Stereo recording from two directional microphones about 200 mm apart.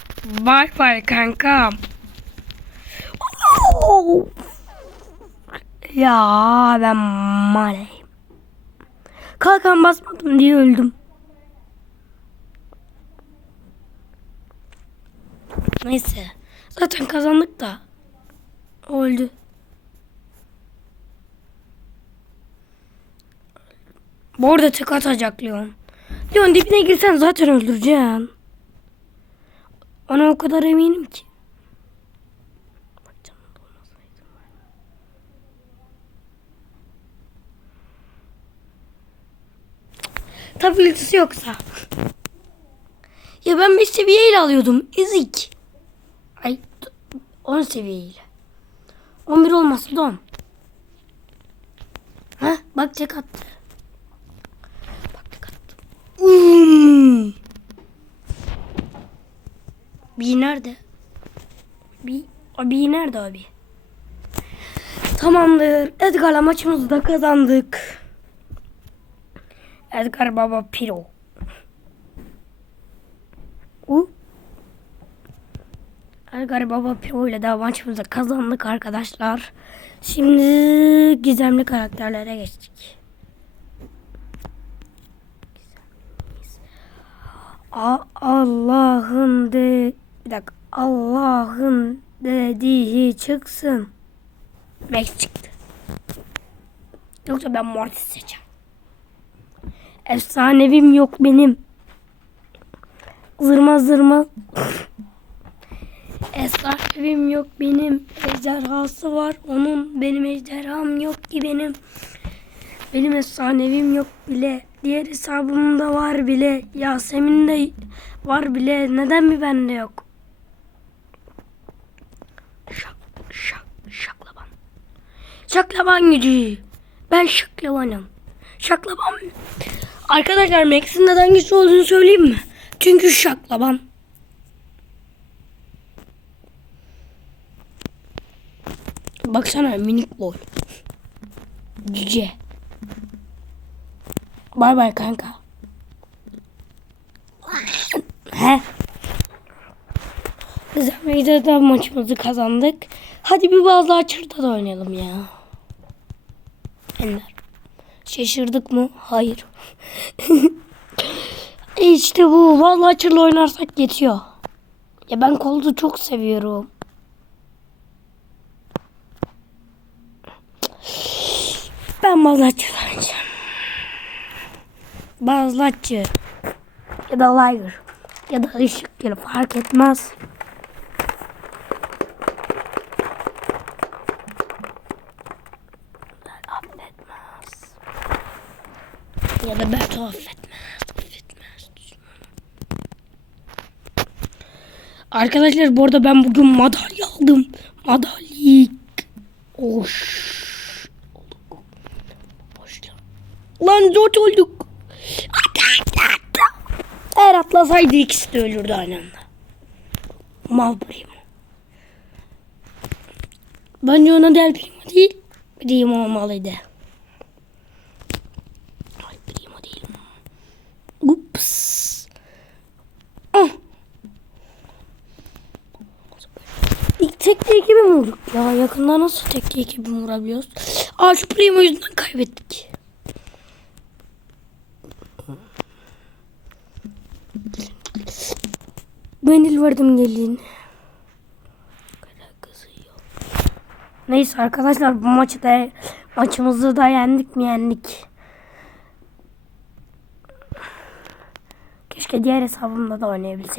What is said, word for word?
Bay bay kankam. Oh! Ya ben maleyim. Kalkan basmadım diye öldüm. Neyse. Zaten kazandık da. Öldü. Bu arada tek atacak Leon. Leon dibine girsen zaten öldüreceksin. Ona o kadar eminim ki. Tabi ultisi yoksa. Ya ben beş seviyeyle alıyordum. Ezik. Ay on seviyeyle. on bir olmasın da on. Heh bak tek attı. Bak tek attı. Hmm. Bir nerede? Bir abi nerede abi? Tamamdır. Edgar'la maçımızı da kazandık. Edgar Baba Piro. U. Edgar Baba Piro ile de maçımızı kazandık arkadaşlar. Şimdi gizemli karakterlere geçtik. Allah'ın de bir dakika. Allah'ın dediği çıksın. Max çıktı. Yoksa ben Mortis seçeceğim. Efsanevim yok benim. Zırma zırma. Efsanevim yok benim. Ejderhası var onun. Benim ejderham yok ki benim. Benim efsanevim yok bile. Diğer hesabımda var bile. Yasemin'de var bile. Neden mi bende yok? Şak şak şaklaban. Şaklaban gücü. Ben şaklabanım. Şaklaban. Arkadaşlar Max'in neden güçlü olduğunu söyleyeyim mi? Çünkü şaklaban. Baksana minik boy. Cüce. Bay bay kanka. He. Güzel de maçımızı kazandık. Hadi bir bazı açırda da oynayalım ya. Ender. Şaşırdık mı? Hayır. İşte bu. Vallahi açırla oynarsak yetiyor. Ya ben Colt'u çok seviyorum. Ben vallahi açırla oynayacağım. Bazı açır. Ya da Liger. Ya da ışık gibi fark etmez. Affetmez. Ya da Berto affetmez. Affetmez. Arkadaşlar bu arada ben bugün madalya aldım. Madalya. Oş. Lan zor olduk. Eğer atlasaydı ikisi de ölürdü aynı anda. Mal Primo. Bence ona Del Primo değil. Primo olmalıydı. Ay Primo değil. Ups. Ah. İlk tekli ekibi mi vurduk? Ya yakında nasıl tekli ekibi mi vurabiliyoruz? Aa şu Primo yüzünden kaybettik. Mendil verdim gelin. Neyse arkadaşlar bu maçı da maçımızı da yendik mi yendik. Keşke diğer hesabımda da oynayabilseydim.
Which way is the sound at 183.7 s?
75° left (ahead or behind).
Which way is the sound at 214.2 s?
55° right (ahead or behind).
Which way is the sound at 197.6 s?
50° right (ahead or behind).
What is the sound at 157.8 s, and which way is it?
Speech, centre (ahead or behind).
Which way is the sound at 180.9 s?
55° left (ahead or behind).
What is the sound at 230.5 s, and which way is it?
Speech, centre (ahead or behind).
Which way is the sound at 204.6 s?
5° left (ahead or behind).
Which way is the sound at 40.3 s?
45° left (ahead or behind).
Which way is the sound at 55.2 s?
20° right (ahead or behind).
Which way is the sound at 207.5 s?
5° right (ahead or behind).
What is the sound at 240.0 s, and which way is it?
A woman's voice, 15° right (ahead or behind).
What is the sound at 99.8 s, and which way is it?
Speech, 20° left (ahead or behind).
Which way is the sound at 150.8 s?
25° left (ahead or behind).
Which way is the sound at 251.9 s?
10° right (ahead or behind).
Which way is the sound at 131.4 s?
5° right (ahead or behind).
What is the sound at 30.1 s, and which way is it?
A woman's voice, centre (ahead or behind).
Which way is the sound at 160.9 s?
5° left (ahead or behind).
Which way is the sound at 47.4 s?
20° right (ahead or behind).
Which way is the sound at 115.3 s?
10° left (ahead or behind).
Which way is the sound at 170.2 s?
10° left (ahead or behind).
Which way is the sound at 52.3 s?
15° right (ahead or behind).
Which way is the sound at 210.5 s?
Centre (ahead or behind).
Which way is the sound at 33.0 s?
5° right (ahead or behind).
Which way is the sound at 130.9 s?
15° left (ahead or behind).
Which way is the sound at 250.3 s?
Centre (ahead or behind).